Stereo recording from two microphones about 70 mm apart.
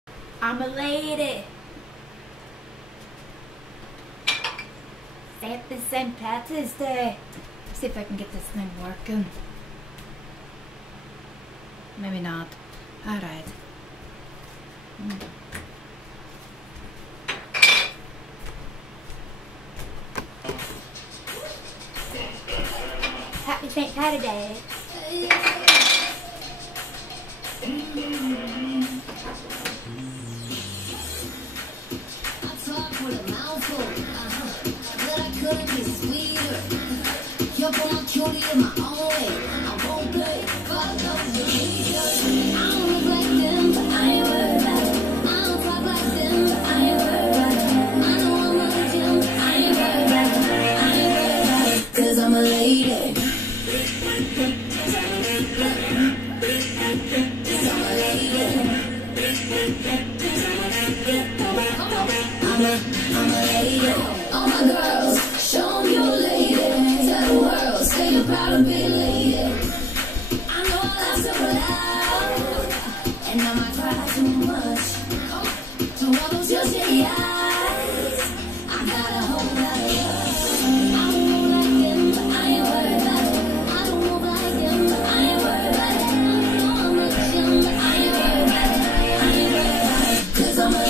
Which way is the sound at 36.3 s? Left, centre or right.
Left.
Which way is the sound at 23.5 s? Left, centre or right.
Centre.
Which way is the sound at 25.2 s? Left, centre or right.
Centre.